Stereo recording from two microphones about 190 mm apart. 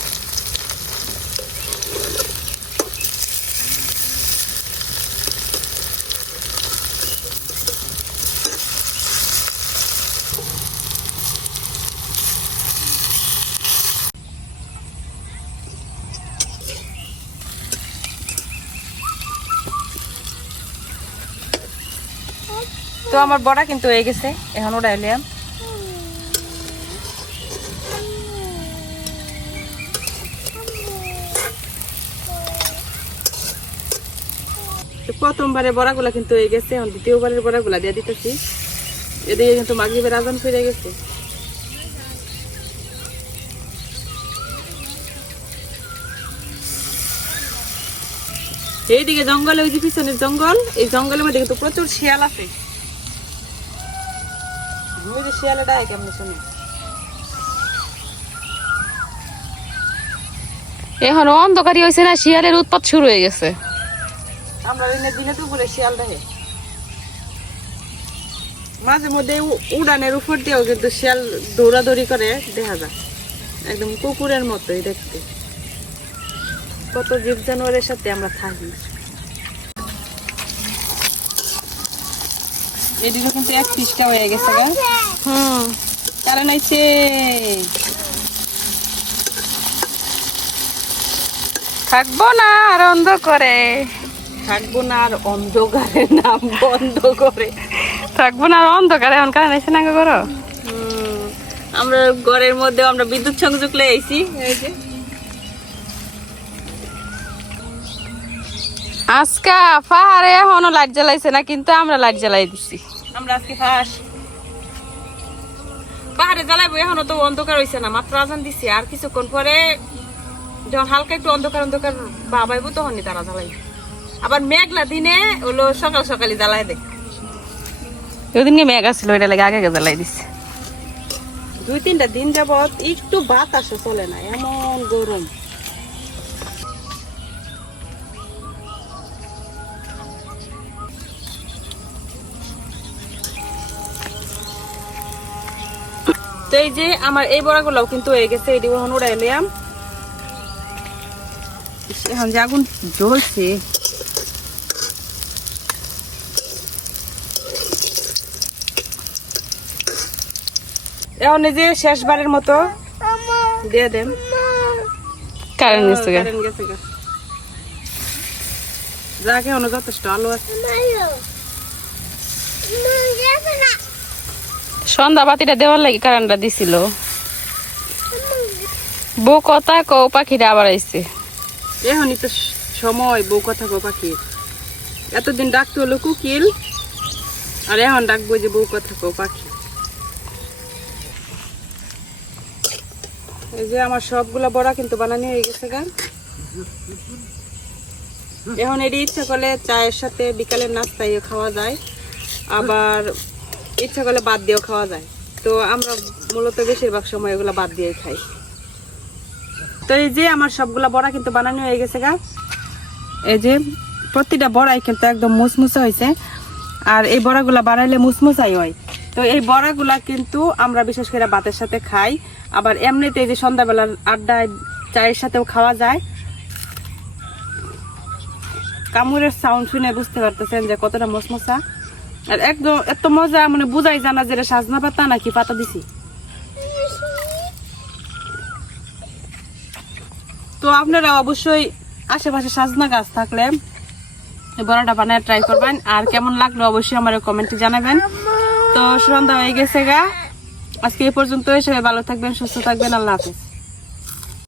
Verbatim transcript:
তো আমার বড়া কিন্তু হয়ে গেছে, এখন ওটা এলাম। প্রথমবারের বড়াগুলা কিন্তু হয়ে গেছে, এখন দ্বিতীয়বারের বড়াগুলা দিয়ে দিতেছি। এদিকে কিন্তু মাগরিবের আজান ফিরে গেছে। এইদিকে জঙ্গলে, ওই যে পিছনের জঙ্গল, এই জঙ্গলের মধ্যে কিন্তু প্রচুর শিয়াল আছে। শিয়ালে ডাক কেমন শুনি। এখন অন্ধকারী হয়েছে না, শিয়ালের উৎপাত শুরু হয়ে গেছে। আমরা দিনে তো বলে শিয়াল দেখে, মাঝে মধ্যে উড়ানের উপর দিয়েও কিন্তু শিয়াল দৌড়াদৌড়ি করে দেখা যায়, একদম কুকুরের মতোই দেখতে। কত জীব জানোয়ারের সাথে আমরা থাকি। এদিকে কিন্তু এক ফিসটা হয়ে গেছে গা। হুম, কারণ হচ্ছে থাকবো না আর অন্ধ করে, থাকবো না আর অন্ধকারে নাম বন্ধ করে, থাকবো না আর অন্ধকারে। এখন কারণ হয়েছে না করো। হম, আমরা ঘরের মধ্যে আমরা বিদ্যুৎ সংযোগ লেগেছি। আজকে পাহাড়ে এখনো লাইট জ্বালাইছে না, কিন্তু আমরা লাইট জ্বালাই দিচ্ছি। আমরা আজকে ফার্স্ট পাহাড়ে জ্বালাইবো, এখনো তো অন্ধকার হয়েছে না, মাত্র আজান দিচ্ছি। আর কিছুক্ষণ পরে যখন হালকা একটু অন্ধকার অন্ধকার ভাবাইবো তখনই তারা জ্বালাই। আবার মেঘলা দিনে হলো সকাল সকালই জ্বালাই দেয়। ওইদিনকে মেঘ আসছিল, ওইটা লাগে আগে আগে জ্বালাই দিচ্ছে। দুই তিনটা দিন যাবত একটু বাতাসও চলে না, এমন গরম। তো এই যে আমার এই বড়াগুলাও কিন্তু হয়ে গেছে, এটি এখন উড়াই এলাম। এখন যে আগুন জ্বলছে, এখন এই যে শেষবারের মতো দিয়ে দেন। কারেন্ট গেছে, কারেন্ট গেছে গা, যাকে অন্য যথেষ্ট আলো আছে। সন্ধ্যা বাতিটা দেওয়ার লাগে কারেন্টটা দিছিল। বউ কথা কও পাখিরা আবার আইছে। এখনই তো সময় বউ কথা কও পাখির। এতদিন ডাকতে হলো কুকিল, আর এখন ডাকবো যে বউ কথা কও পাখি। এই যে আমার সবগুলা বড়া কিন্তু বানানো হয়ে গেছে গা। এখন এটি ইচ্ছা করলে চায়ের সাথে বিকালের নাস্তায় খাওয়া যায়, আবার ইচ্ছা করলে বাদ দিয়েও খাওয়া যায়। তো আমরা মূলত বেশিরভাগ সময় এগুলো বাদ দিয়ে খাই। তো এই যে আমার সবগুলা বড়া কিন্তু বানানো হয়ে গেছে গা। এই যে প্রতিটা বড়াই কিন্তু একদম মুসমুসা হয়েছে, আর এই বড়াগুলা বানাইলে মুসমুসাই হয়। তো এই বড়াগুলা কিন্তু আমরা বিশেষ করে ভাতের সাথে খাই, আবার এমনিতে এই যে সন্ধ্যাবেলার আড্ডায় চায়ের সাথেও খাওয়া যায়। কামড়ের সাউন্ড শুনে বুঝতে পারতেছেন যে কতটা মসমসা, আর একদম এত মজা, মানে বুঝাই জানা যে সাজনা পাতা নাকি পাতা দিছি। তো আপনারা অবশ্যই আশেপাশে সাজনা গাছ থাকলে এই বড়াটা বানায় ট্রাই করবেন, আর কেমন লাগলো অবশ্যই আমার কমেন্টে জানাবেন। তো সন্ধ্যা হয়ে গেছে গা, আজকে এই পর্যন্ত। সবাই ভালো থাকবেন, সুস্থ থাকবেন, আল্লাহ হাফেজ।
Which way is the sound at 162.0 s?
5° right (ahead or behind).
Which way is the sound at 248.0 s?
55° left (ahead or behind).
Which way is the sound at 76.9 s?
10° left (ahead or behind).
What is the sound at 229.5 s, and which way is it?
Speech, 40° left (ahead or behind).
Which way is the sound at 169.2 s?
5° right (ahead or behind).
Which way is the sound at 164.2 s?
50° left (ahead or behind).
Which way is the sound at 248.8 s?
10° left (ahead or behind).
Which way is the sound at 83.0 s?
30° left (ahead or behind).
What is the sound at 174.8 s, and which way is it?
Speech, 5° left (ahead or behind).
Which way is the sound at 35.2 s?
5° left (ahead or behind).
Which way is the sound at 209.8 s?
10° left (ahead or behind).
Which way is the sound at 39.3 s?
5° left (ahead or behind).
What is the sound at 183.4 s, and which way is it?
Speech, 10° right (ahead or behind).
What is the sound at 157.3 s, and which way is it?
Stir, 15° left (ahead or behind).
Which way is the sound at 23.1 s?
5° left (ahead or behind).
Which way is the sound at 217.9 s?
40° left (ahead or behind).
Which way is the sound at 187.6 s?
Centre (ahead or behind).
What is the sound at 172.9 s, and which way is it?
A child's voice, 40° left (ahead or behind).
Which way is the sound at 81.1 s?
10° left (ahead or behind).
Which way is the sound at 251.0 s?
5° left (ahead or behind).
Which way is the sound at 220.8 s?
35° left (ahead or behind).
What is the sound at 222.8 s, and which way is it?
Speech, 5° left (ahead or behind).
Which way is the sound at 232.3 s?
35° left (ahead or behind).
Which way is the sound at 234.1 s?
35° left (ahead or behind).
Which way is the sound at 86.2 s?
30° left (ahead or behind).